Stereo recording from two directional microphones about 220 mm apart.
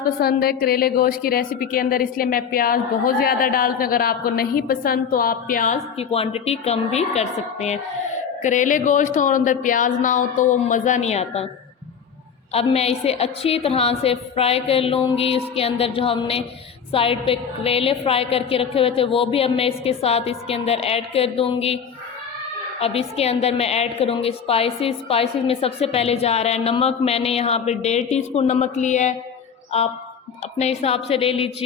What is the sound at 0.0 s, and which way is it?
A woman's voice, 45° left (ahead or behind).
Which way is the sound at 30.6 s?
30° left (ahead or behind).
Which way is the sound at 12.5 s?
30° left (ahead or behind).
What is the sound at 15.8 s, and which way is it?
A woman's voice, 25° left (ahead or behind).